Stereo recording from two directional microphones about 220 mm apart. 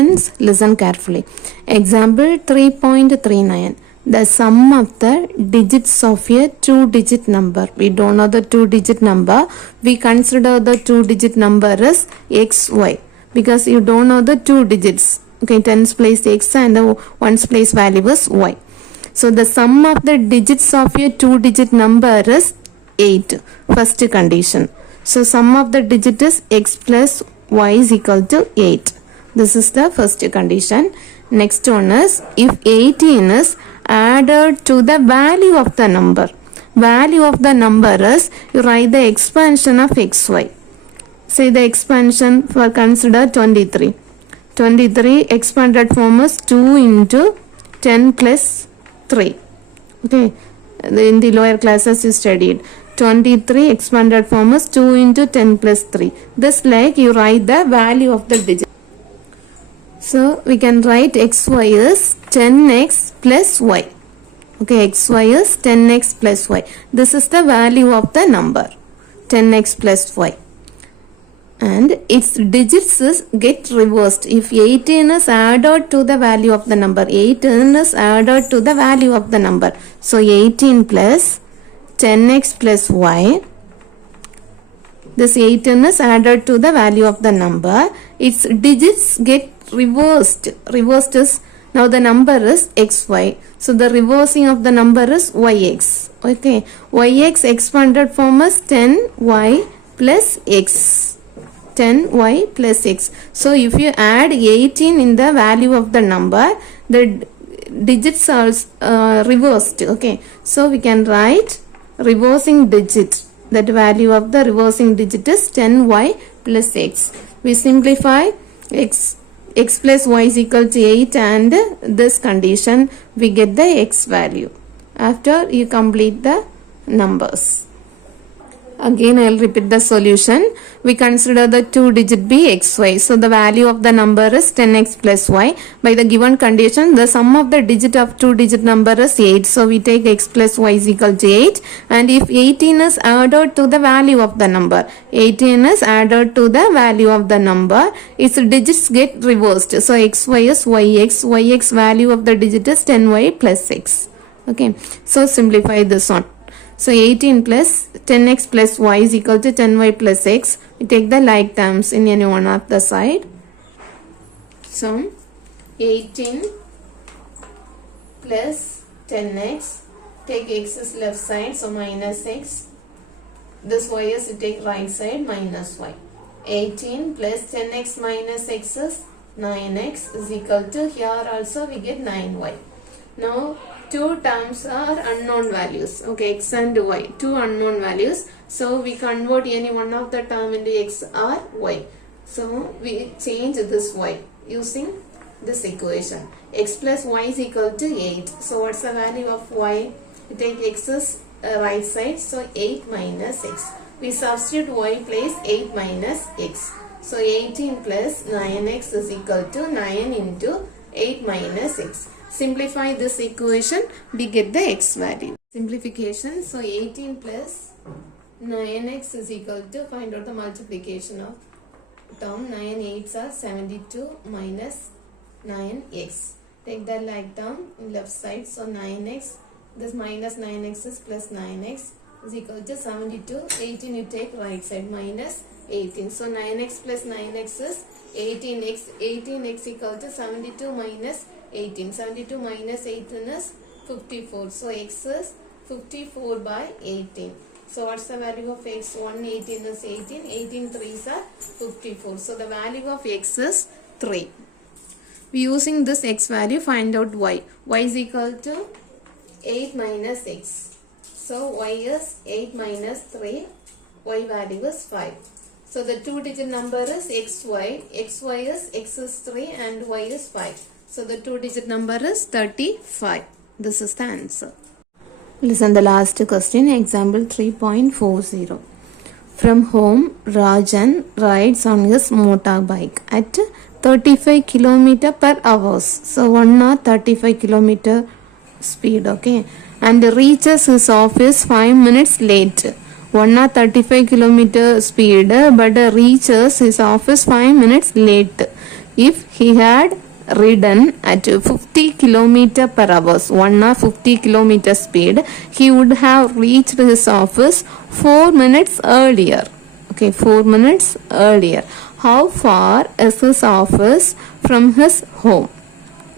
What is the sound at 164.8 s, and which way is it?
A woman's voice, 45° left (ahead or behind).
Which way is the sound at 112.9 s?
50° right (ahead or behind).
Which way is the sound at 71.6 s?
45° right (ahead or behind).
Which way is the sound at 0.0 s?
45° right (ahead or behind).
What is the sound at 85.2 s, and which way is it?
A woman's voice, 50° right (ahead or behind).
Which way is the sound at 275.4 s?
40° right (ahead or behind).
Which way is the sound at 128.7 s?
35° right (ahead or behind).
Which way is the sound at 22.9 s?
50° right (ahead or behind).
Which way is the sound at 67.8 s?
45° right (ahead or behind).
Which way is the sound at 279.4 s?
45° right (ahead or behind).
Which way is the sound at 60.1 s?
40° right (ahead or behind).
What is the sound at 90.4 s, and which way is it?
A woman's voice, 45° right (ahead or behind).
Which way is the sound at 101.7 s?
50° right (ahead or behind).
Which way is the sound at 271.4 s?
55° left (ahead or behind).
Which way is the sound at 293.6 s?
45° right (ahead or behind).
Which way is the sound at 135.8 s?
45° right (ahead or behind).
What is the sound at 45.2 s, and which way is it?
Speech, 50° right (ahead or behind).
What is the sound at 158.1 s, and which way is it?
A woman's voice, 50° right (ahead or behind).